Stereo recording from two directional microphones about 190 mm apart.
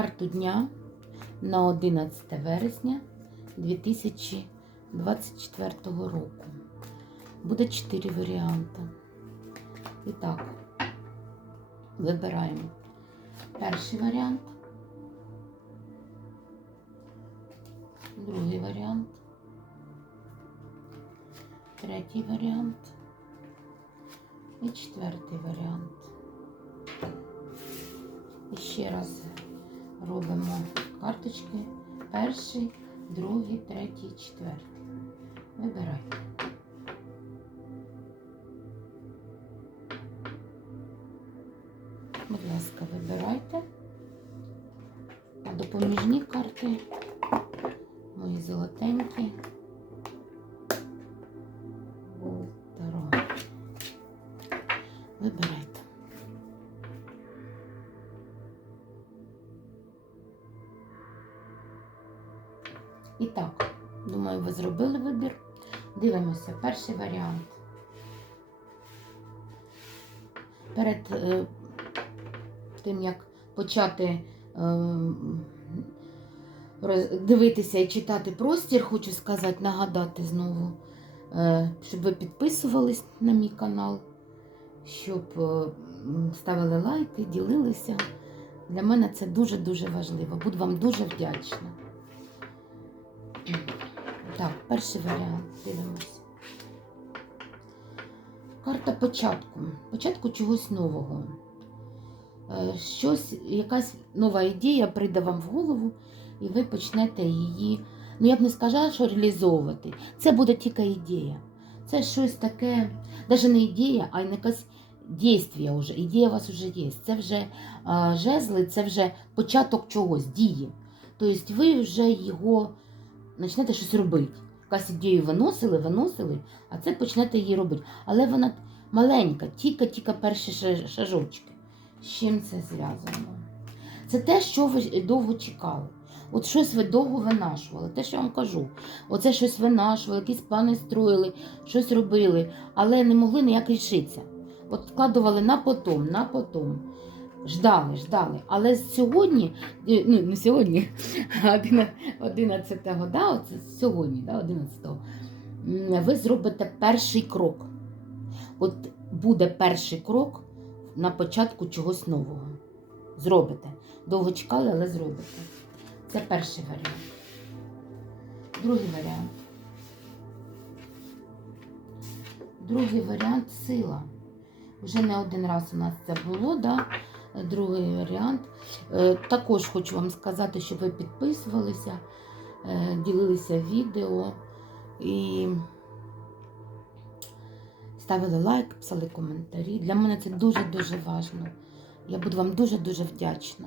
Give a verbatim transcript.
Карту дня на одинадцяте вересня дві тисячі двадцять четвертого року. Буде чотири варіанти. І так, вибираємо перший варіант, другий варіант, третій варіант і четвертий варіант. І ще раз робимо карточки. Перший, другий, третій, четвертий. Вибирайте. Будь ласка, вибирайте. А допоміжні карти, мої золотенькі, Таро. Вибирайте. І так, думаю, ви зробили вибір. Дивимося, перший варіант. Перед е, тим, як почати е, роз, дивитися і читати простір, хочу сказати, нагадати знову, е, щоб ви підписувались на мій канал, щоб е, ставили лайки, ділилися. Для мене це дуже-дуже важливо. Буду вам дуже вдячна. Так, перший варіант, дивимося. Карта початку. Початку чогось нового. Щось, якась нова ідея прийде вам в голову, і ви почнете її, ну я б не сказала, що реалізовувати. Це буде тільки ідея. Це щось таке, навіть не ідея, а якась дійство вже. Ідея у вас вже є. Це вже а, жезли, це вже початок чогось, дії. Тобто ви вже його почнете щось робити. Якась ідею виносили, виносили, а це почнете її робити. Але вона маленька, тільки-тільки перші шажочки. З чим це зв'язано? Це те, що ви довго чекали. От щось ви довго винашували. Те, що я вам кажу. Оце щось винашували, якісь плани строїли, щось робили, але не могли ніяк рішитися. От вкладували на потом, на потом. Ждали, ждали. Але сьогодні, ну не сьогодні, а одинадцятого, да, оце сьогодні, да, одинадцятого, ви зробите перший крок. От буде перший крок на початку чогось нового. Зробите. Довго чекали, але зробите. Це перший варіант. Другий варіант. Другий варіант – сила. Вже не один раз у нас це було, да? Другий варіант. Також хочу вам сказати, щоб ви підписувалися, ділилися відео і ставили лайк, писали коментарі. Для мене це дуже-дуже важливо. Я буду вам дуже-дуже вдячна.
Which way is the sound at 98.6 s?
25° right (ahead or behind).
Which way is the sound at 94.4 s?
30° right (ahead or behind).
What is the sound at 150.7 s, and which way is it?
A woman's voice, 45° right (ahead or behind).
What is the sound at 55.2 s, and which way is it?
Music, 30° right (ahead or behind).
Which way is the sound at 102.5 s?
25° right (ahead or behind).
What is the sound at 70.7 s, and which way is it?
A woman's voice, 25° right (ahead or behind).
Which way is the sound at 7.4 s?
30° right (ahead or behind).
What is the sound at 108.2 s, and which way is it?
Speech, 30° right (ahead or behind).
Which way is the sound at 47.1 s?
5° right (ahead or behind).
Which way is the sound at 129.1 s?
30° right (ahead or behind).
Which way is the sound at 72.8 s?
25° right (ahead or behind).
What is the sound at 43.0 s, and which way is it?
Music, 30° right (ahead or behind).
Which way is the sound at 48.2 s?
30° right (ahead or behind).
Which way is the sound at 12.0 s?
35° right (ahead or behind).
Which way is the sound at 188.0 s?
30° right (ahead or behind).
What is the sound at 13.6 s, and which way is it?
Speech, 25° right (ahead or behind).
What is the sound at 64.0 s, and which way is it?
Music, 30° right (ahead or behind).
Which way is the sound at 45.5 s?
30° right (ahead or behind).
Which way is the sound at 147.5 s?
30° right (ahead or behind).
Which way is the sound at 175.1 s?
25° right (ahead or behind).